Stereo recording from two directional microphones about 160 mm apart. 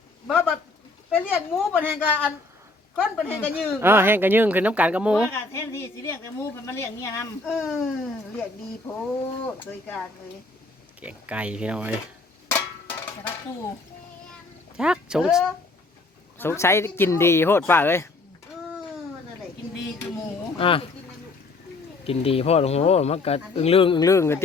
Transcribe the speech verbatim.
บ่บัดไปเลี้ยงหมูบัดแห่งกะอันคนบัดแห่งกะยืงเออแห่งกะยืงคือน้ำกันกับหมูว่าแทนที่สิเลี้ยงแต่หมูเพิ่นมาเลี้ยงเนี่ยนำเออเลี้ยงดีโพดเคยการเลยแกงไก่พี่น้องเอ้ยจักตู้จักสงสงสัยกินดีโพดป้าเอ้ยเออนั่นแหละกินดีคือหมูอ่ะกินดีโพดโอ้โหมันก็อึ้งลึงอึ้งลึง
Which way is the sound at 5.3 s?
15° left (ahead or behind).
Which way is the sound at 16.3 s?
15° left (ahead or behind).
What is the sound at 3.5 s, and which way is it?
Speech, 15° right (ahead or behind).